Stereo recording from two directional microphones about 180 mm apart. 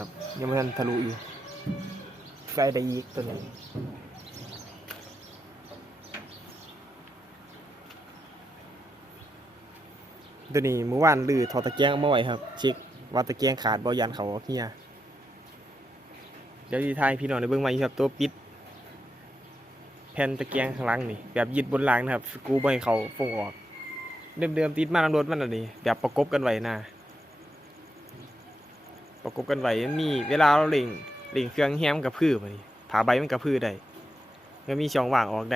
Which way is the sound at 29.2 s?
Centre (ahead or behind).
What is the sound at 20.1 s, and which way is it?
A man's voice, 5° right (ahead or behind).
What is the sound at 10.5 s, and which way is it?
Speech, 15° right (ahead or behind).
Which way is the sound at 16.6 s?
10° right (ahead or behind).